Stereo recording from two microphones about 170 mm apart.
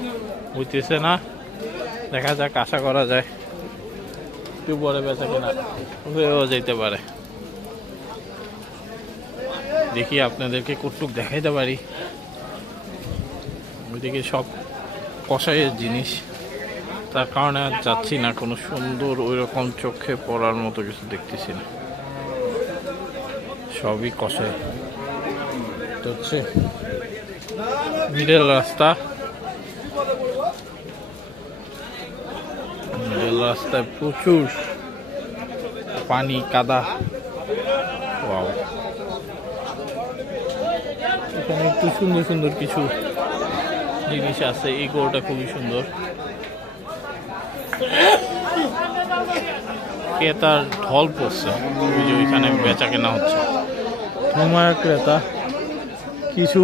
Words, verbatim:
হইতেছে না, দেখা যাক, আশা করা যায় একটু পরে বেচা কেনা হয়েও যেতে পারে। দেখি আপনাদেরকে কটুক দেখাইতে পারি। ওইদিকে সব কষাইয়ের জিনিস, তার কারণে আর যাচ্ছি না, কোনো সুন্দর ওই রকম চোখে পড়ার মতো কিছু দেখতেছি না, সবই কষাই। তো হচ্ছে মিডল রাস্তা, মিডল রাস্তায় প্রচুর পানি কাদা। ওয়াও, এখানে একটু সুন্দর সুন্দর কিছু জিনিস আছে। এই গরুটা খুবই সুন্দর, ক্রেতার ঢল পড়ছে, ওইখানে বেচা কেনা হচ্ছে। ক্রেতা কিছু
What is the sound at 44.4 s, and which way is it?
Speech, centre (ahead or behind).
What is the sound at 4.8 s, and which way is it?
Speech, 20° left (ahead or behind).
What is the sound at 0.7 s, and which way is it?
Speech, 5° left (ahead or behind).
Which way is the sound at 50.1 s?
10° right (ahead or behind).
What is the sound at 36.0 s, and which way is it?
A man's voice, centre (ahead or behind).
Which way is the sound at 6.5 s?
Centre (ahead or behind).